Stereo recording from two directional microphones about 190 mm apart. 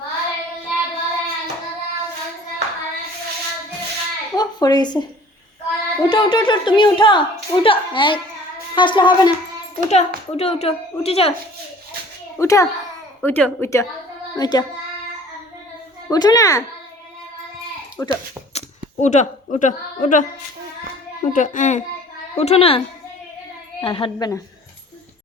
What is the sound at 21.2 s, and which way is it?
A child's voice, 40° left (ahead or behind).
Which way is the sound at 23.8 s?
25° left (ahead or behind).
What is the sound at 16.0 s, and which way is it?
A woman's voice, 20° left (ahead or behind).